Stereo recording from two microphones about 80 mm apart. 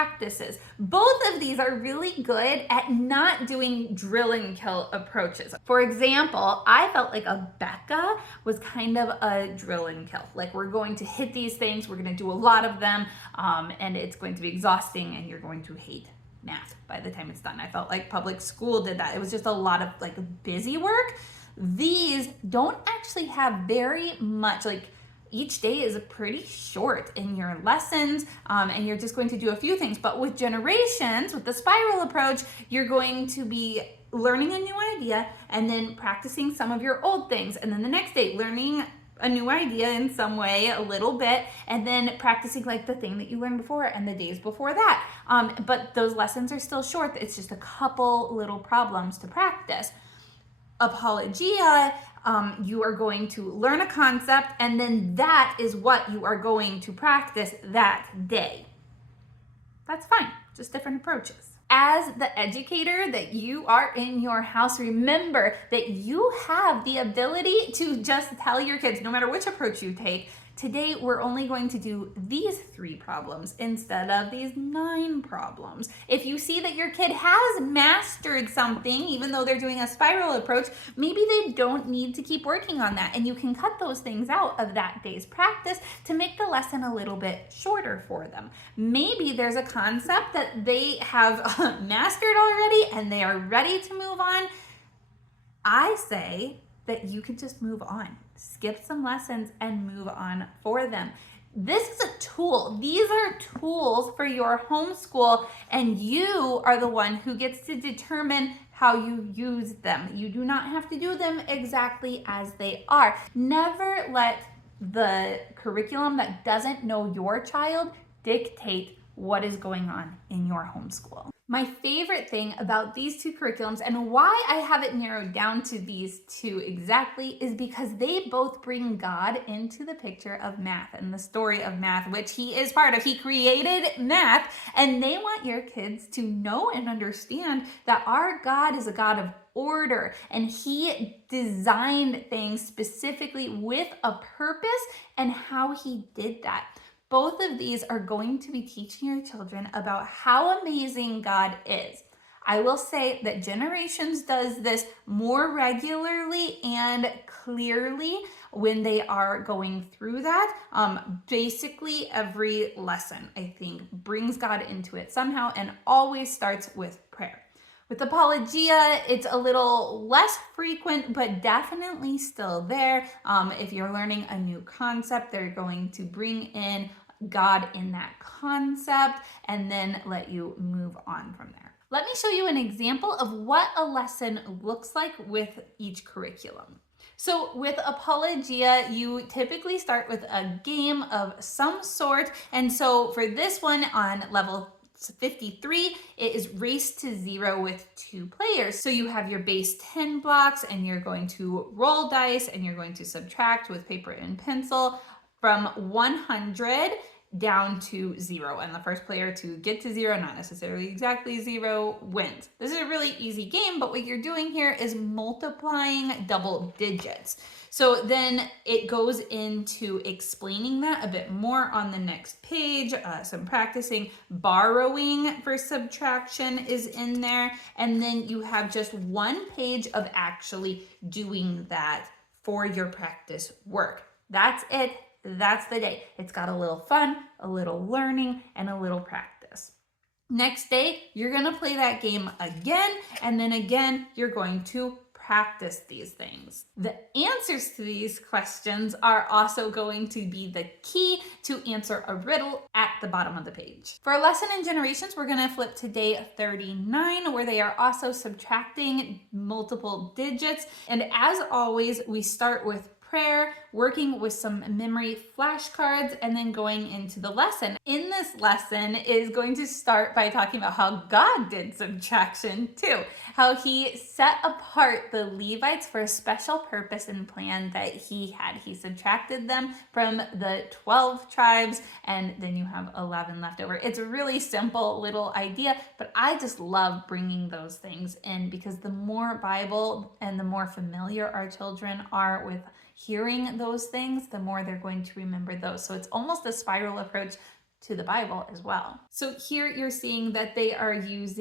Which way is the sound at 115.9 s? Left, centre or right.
Left.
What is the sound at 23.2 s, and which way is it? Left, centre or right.
A woman's voice, left.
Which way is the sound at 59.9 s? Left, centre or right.
Left.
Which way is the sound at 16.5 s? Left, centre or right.
Left.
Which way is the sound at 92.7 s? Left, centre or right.
Left.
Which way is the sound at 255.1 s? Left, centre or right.
Left.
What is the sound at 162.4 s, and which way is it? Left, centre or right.
A woman's voice, left.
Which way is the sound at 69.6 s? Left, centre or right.
Left.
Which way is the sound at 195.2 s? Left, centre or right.
Left.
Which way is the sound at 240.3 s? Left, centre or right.
Left.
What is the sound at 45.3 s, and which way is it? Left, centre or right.
Speech, left.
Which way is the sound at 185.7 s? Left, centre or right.
Left.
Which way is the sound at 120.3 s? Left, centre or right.
Left.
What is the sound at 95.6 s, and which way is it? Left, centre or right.
A woman's voice, left.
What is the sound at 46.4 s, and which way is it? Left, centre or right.
Speech, left.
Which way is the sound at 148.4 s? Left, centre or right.
Left.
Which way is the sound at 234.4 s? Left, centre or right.
Left.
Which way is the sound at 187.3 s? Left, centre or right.
Left.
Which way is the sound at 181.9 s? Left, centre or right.
Left.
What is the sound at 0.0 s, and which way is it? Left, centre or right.
A woman's voice, centre.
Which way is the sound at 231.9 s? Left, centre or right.
Left.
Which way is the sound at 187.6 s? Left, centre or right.
Left.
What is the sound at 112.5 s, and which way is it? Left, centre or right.
A woman's voice, left.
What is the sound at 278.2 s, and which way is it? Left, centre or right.
A woman's voice, left.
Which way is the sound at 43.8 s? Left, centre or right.
Left.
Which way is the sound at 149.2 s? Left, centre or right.
Left.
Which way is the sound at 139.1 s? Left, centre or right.
Left.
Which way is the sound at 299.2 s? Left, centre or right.
Left.